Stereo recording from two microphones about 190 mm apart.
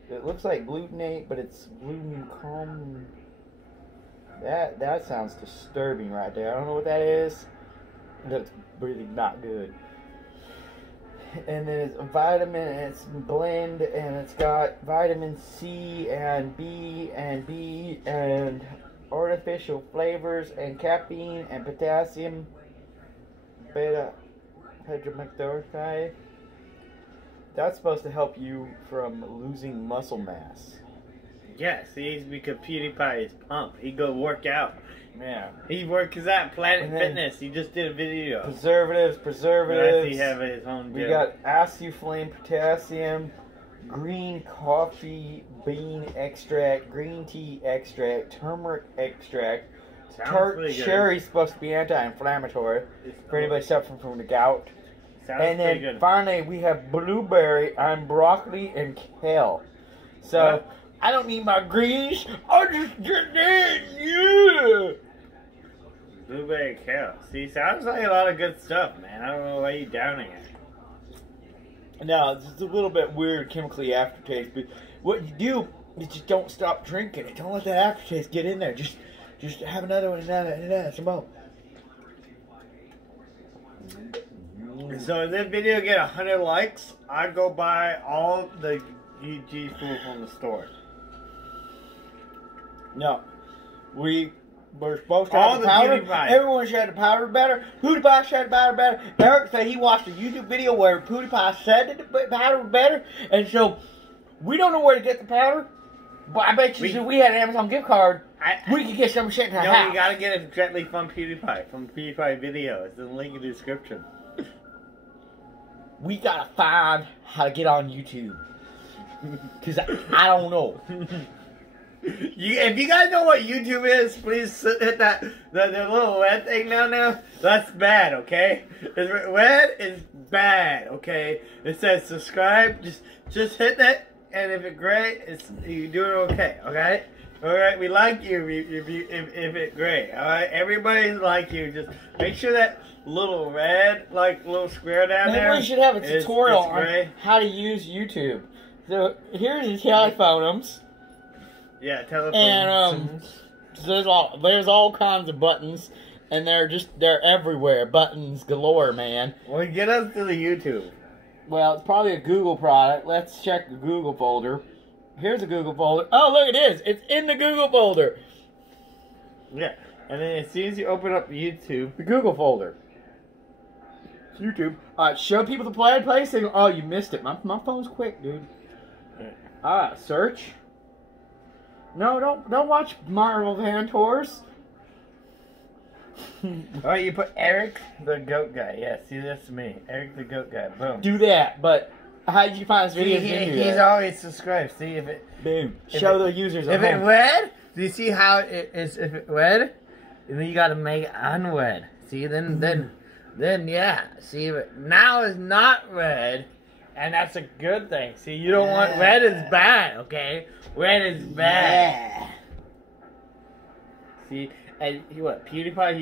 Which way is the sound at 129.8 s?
Centre (ahead or behind).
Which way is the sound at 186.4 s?
25° right (ahead or behind).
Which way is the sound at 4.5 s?
20° right (ahead or behind).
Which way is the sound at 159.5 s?
10° left (ahead or behind).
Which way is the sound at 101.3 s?
25° right (ahead or behind).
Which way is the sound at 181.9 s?
15° right (ahead or behind).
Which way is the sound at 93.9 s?
30° right (ahead or behind).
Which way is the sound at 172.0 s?
5° right (ahead or behind).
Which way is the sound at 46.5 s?
20° right (ahead or behind).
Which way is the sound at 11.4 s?
20° right (ahead or behind).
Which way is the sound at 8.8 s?
25° right (ahead or behind).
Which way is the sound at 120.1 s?
25° right (ahead or behind).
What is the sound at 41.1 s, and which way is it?
Speech, 20° right (ahead or behind).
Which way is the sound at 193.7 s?
10° left (ahead or behind).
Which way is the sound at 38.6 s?
20° right (ahead or behind).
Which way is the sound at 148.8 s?
25° right (ahead or behind).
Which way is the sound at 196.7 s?
10° left (ahead or behind).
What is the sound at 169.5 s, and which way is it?
Speech, centre (ahead or behind).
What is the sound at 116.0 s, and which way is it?
Speech, 25° right (ahead or behind).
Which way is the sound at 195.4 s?
30° right (ahead or behind).